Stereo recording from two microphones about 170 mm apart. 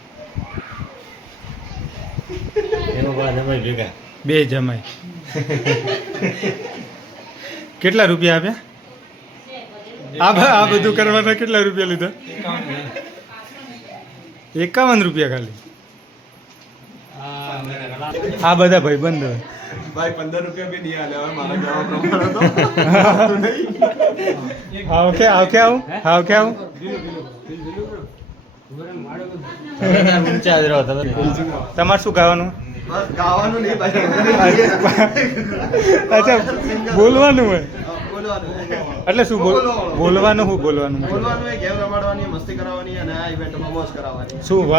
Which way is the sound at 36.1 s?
15° right (ahead or behind).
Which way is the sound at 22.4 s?
70° left (ahead or behind).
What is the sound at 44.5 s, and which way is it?
Speech, 35° right (ahead or behind).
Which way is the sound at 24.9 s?
30° right (ahead or behind).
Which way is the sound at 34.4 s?
15° right (ahead or behind).